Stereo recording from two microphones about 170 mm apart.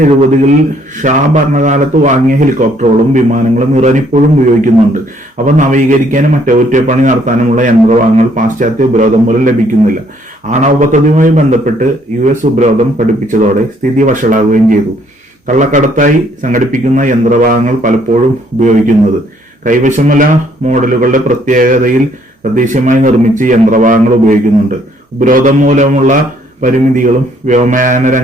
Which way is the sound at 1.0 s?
45° right (ahead or behind).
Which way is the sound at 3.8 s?
40° right (ahead or behind).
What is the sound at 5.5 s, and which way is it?
Speech, 45° right (ahead or behind).